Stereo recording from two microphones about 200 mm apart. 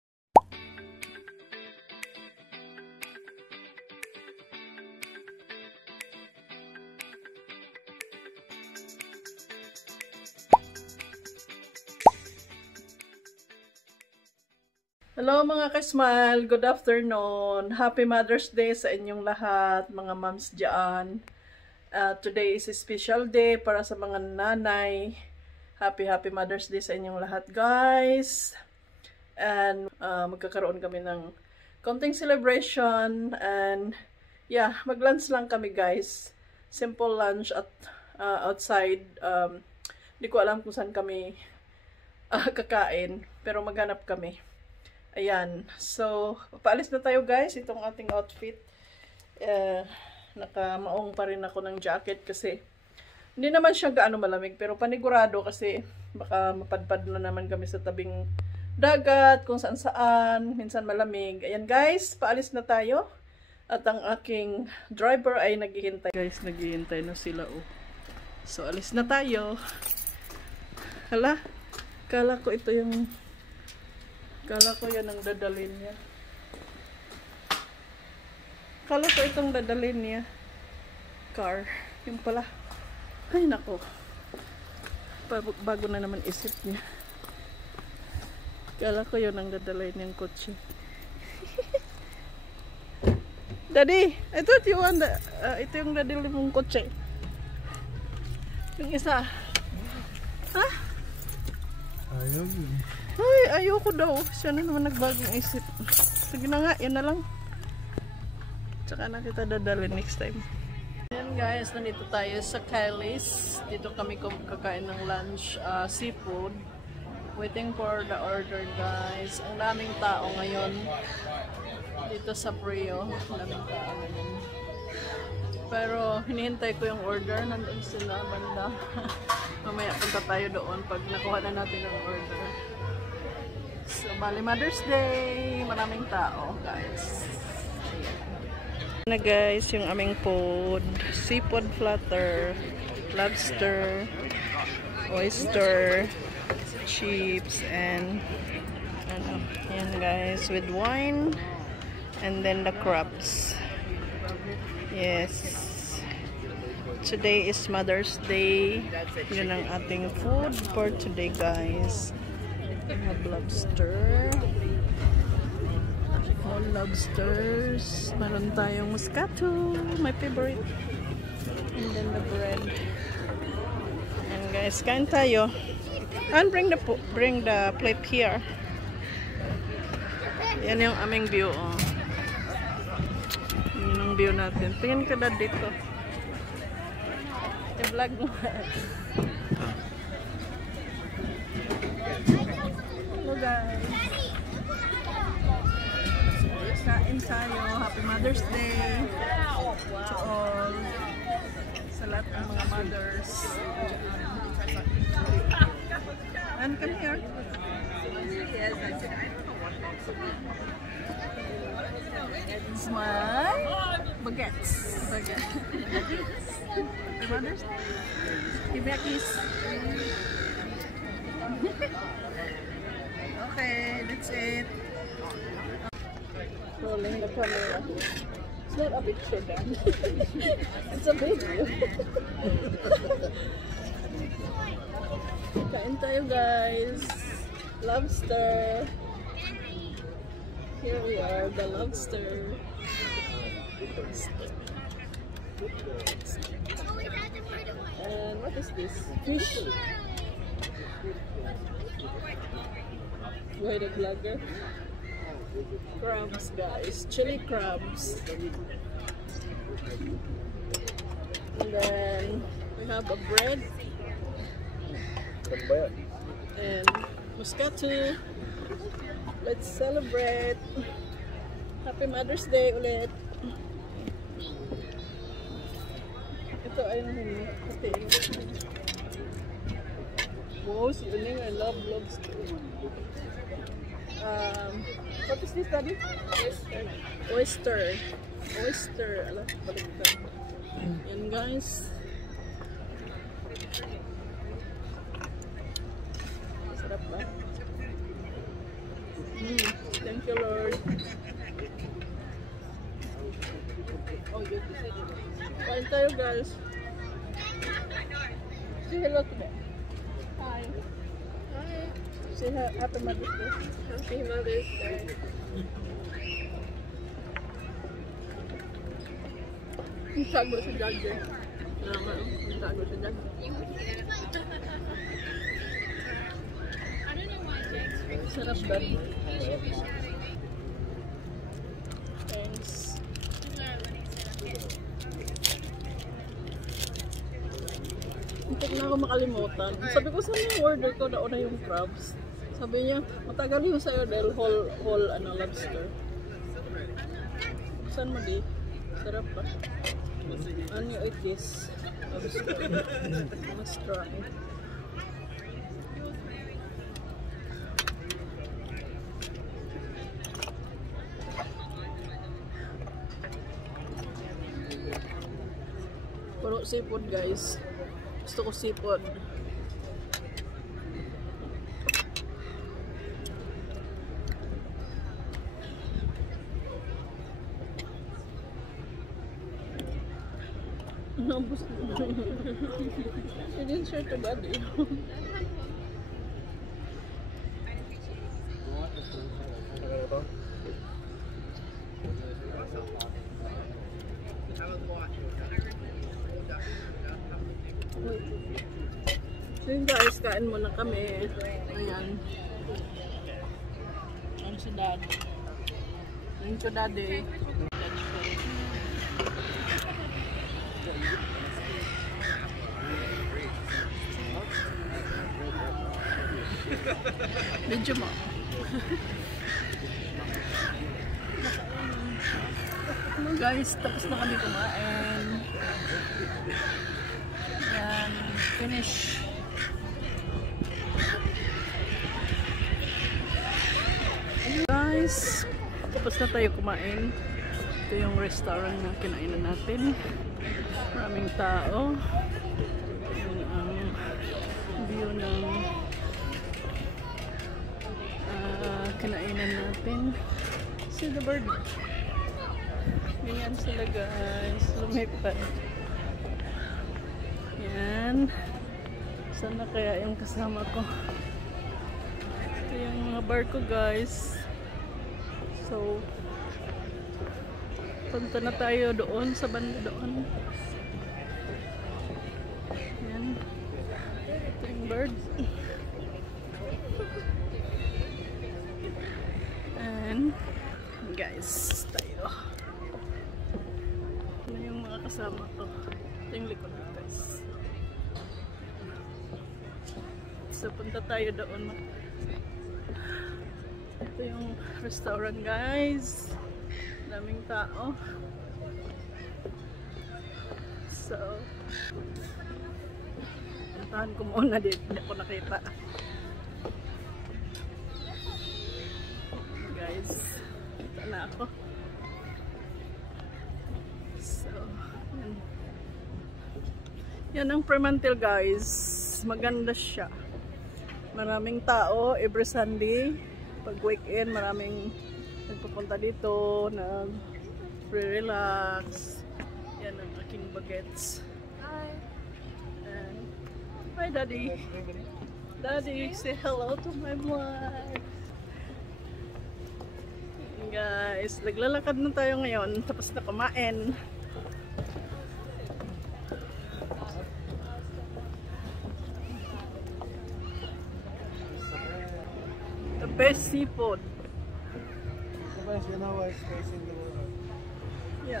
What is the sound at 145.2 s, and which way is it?
Speech, 10° right (ahead or behind).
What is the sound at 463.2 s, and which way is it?
Speech, centre (ahead or behind).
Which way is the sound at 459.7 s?
10° right (ahead or behind).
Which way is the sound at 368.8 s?
15° right (ahead or behind).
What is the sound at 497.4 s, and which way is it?
Speech, 5° right (ahead or behind).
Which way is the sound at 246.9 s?
60° right (ahead or behind).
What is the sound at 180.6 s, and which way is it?
Speech, 10° right (ahead or behind).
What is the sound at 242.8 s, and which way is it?
Cat, 60° right (ahead or behind).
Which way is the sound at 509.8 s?
10° right (ahead or behind).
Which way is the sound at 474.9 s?
5° right (ahead or behind).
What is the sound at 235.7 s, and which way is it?
Speech, 20° right (ahead or behind).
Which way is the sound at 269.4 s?
20° right (ahead or behind).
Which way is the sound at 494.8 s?
5° right (ahead or behind).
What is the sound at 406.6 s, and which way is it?
Speech, 15° right (ahead or behind).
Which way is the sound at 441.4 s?
5° right (ahead or behind).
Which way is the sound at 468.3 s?
5° right (ahead or behind).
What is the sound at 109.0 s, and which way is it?
Speech, 10° right (ahead or behind).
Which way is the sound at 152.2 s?
5° right (ahead or behind).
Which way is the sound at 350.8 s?
20° right (ahead or behind).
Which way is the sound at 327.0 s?
60° right (ahead or behind).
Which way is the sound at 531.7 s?
10° right (ahead or behind).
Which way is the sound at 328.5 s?
60° right (ahead or behind).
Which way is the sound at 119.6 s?
Centre (ahead or behind).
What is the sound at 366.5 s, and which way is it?
Speech, 25° right (ahead or behind).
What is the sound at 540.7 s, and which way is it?
Speech, 5° left (ahead or behind).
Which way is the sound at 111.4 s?
5° right (ahead or behind).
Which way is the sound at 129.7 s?
Centre (ahead or behind).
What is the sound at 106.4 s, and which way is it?
A woman's voice, 5° right (ahead or behind).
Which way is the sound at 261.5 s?
15° right (ahead or behind).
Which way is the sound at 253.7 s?
25° right (ahead or behind).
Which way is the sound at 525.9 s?
15° right (ahead or behind).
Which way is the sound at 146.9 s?
5° right (ahead or behind).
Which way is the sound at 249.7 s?
60° right (ahead or behind).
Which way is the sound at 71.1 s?
5° right (ahead or behind).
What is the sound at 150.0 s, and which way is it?
Speech, 5° right (ahead or behind).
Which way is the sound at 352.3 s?
55° right (ahead or behind).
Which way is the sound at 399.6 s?
10° right (ahead or behind).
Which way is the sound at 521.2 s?
15° right (ahead or behind).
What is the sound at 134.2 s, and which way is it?
Speech, 5° right (ahead or behind).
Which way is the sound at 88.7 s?
20° right (ahead or behind).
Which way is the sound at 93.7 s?
Centre (ahead or behind).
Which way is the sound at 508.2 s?
60° left (ahead or behind).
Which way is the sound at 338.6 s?
30° right (ahead or behind).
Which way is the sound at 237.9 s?
20° right (ahead or behind).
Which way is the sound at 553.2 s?
5° right (ahead or behind).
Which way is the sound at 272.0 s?
25° right (ahead or behind).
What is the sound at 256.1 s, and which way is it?
Speech, 25° right (ahead or behind).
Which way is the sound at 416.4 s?
55° right (ahead or behind).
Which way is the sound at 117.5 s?
5° right (ahead or behind).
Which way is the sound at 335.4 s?
30° right (ahead or behind).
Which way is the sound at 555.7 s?
35° right (ahead or behind).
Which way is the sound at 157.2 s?
5° right (ahead or behind).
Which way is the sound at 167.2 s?
20° left (ahead or behind).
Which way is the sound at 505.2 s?
10° right (ahead or behind).